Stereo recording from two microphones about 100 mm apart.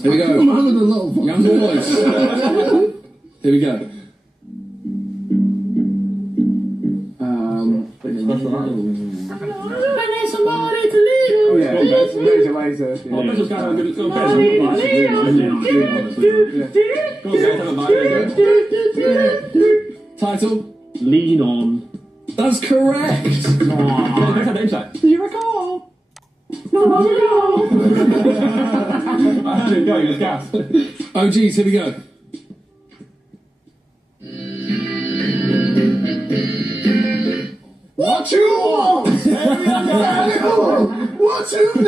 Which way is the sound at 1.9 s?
Centre (ahead or behind).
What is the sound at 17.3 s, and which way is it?
A man's voice, centre (ahead or behind).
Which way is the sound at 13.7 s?
Centre (ahead or behind).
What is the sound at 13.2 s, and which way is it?
A man's voice, 15° right (ahead or behind).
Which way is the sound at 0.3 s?
15° right (ahead or behind).